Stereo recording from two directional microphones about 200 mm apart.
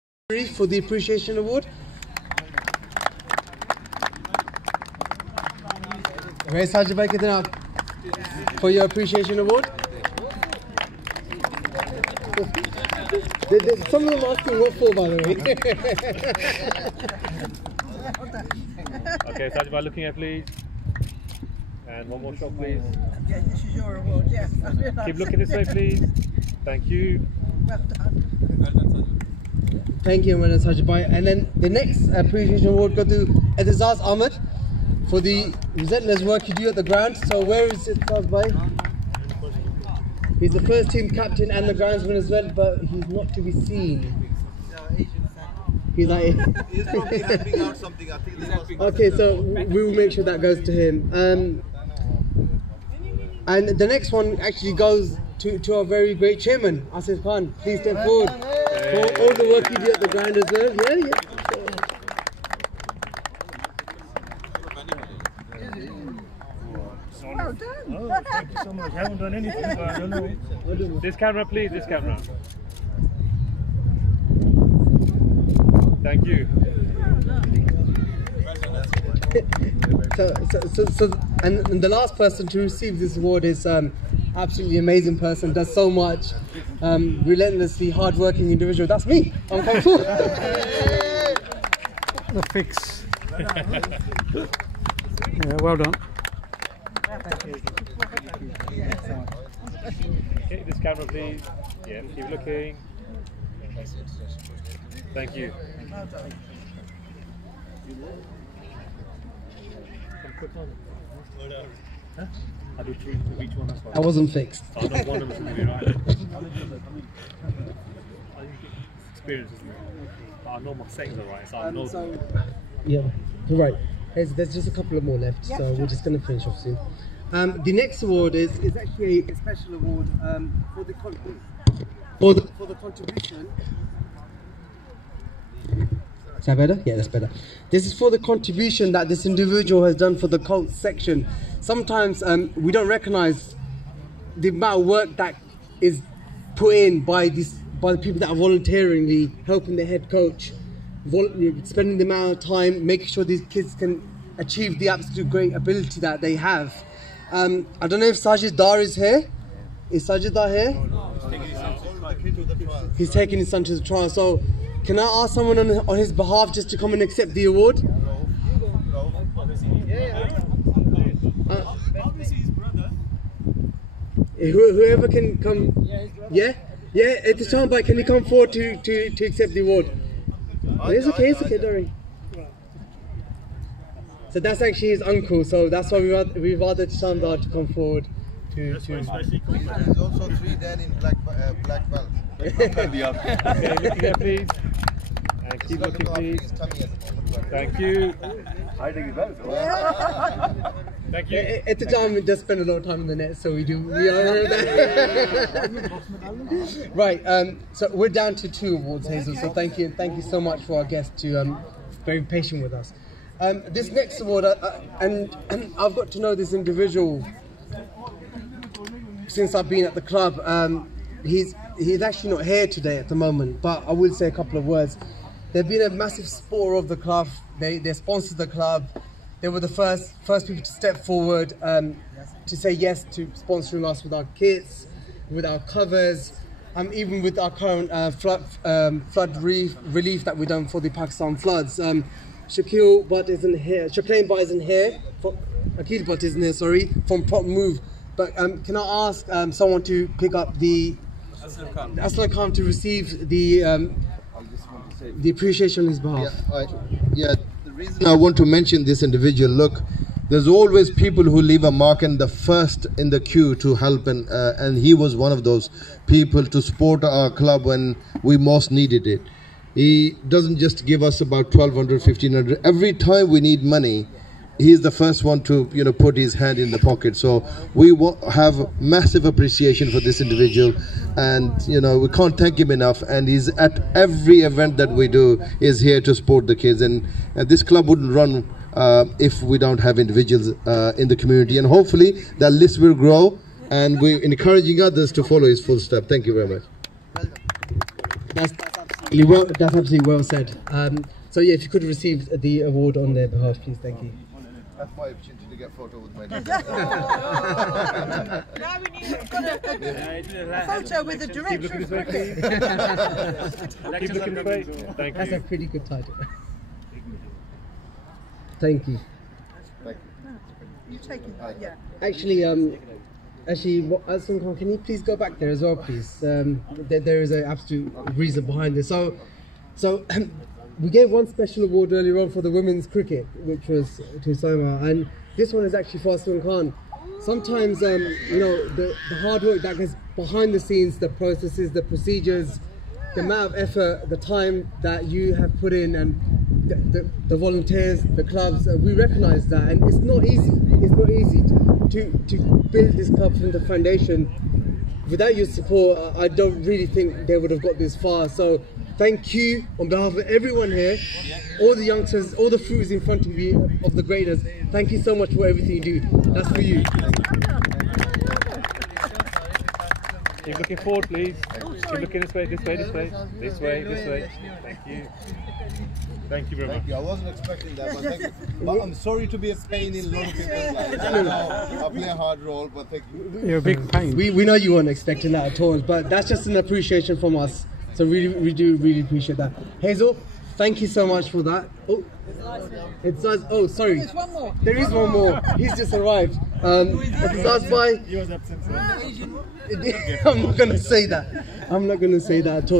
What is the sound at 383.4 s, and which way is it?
A man's voice, centre (ahead or behind).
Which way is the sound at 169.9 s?
50° left (ahead or behind).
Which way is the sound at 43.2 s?
40° right (ahead or behind).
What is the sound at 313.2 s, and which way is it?
Speech, 40° left (ahead or behind).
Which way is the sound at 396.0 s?
25° left (ahead or behind).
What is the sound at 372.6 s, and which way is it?
A man's voice, 50° left (ahead or behind).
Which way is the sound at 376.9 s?
15° right (ahead or behind).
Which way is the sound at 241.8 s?
30° right (ahead or behind).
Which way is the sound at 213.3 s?
35° left (ahead or behind).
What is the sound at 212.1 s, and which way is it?
A man's voice, 45° left (ahead or behind).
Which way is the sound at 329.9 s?
30° left (ahead or behind).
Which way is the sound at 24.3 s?
5° left (ahead or behind).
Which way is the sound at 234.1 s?
50° left (ahead or behind).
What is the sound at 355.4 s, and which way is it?
A man's voice, 55° left (ahead or behind).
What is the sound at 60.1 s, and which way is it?
A man's voice, 55° left (ahead or behind).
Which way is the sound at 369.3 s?
55° left (ahead or behind).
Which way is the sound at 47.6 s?
5° right (ahead or behind).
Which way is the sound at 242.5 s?
50° right (ahead or behind).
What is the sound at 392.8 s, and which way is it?
A man's voice, 50° left (ahead or behind).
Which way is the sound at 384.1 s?
45° left (ahead or behind).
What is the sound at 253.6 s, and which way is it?
Speech, 25° left (ahead or behind).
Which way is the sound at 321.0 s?
10° left (ahead or behind).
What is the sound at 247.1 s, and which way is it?
A man's voice, 5° left (ahead or behind).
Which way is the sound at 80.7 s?
55° left (ahead or behind).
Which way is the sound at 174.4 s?
50° left (ahead or behind).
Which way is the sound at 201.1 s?
35° left (ahead or behind).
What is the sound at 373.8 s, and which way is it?
A man's voice, 55° left (ahead or behind).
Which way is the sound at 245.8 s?
55° right (ahead or behind).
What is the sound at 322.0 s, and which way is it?
Speech, 50° left (ahead or behind).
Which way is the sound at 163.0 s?
30° left (ahead or behind).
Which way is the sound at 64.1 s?
45° left (ahead or behind).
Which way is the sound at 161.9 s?
45° right (ahead or behind).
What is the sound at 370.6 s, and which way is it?
A man's voice, 45° left (ahead or behind).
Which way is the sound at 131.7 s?
30° left (ahead or behind).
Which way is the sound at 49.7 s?
55° left (ahead or behind).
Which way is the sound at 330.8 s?
55° left (ahead or behind).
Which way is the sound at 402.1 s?
35° left (ahead or behind).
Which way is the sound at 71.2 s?
50° left (ahead or behind).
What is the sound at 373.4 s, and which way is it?
Speech, 35° left (ahead or behind).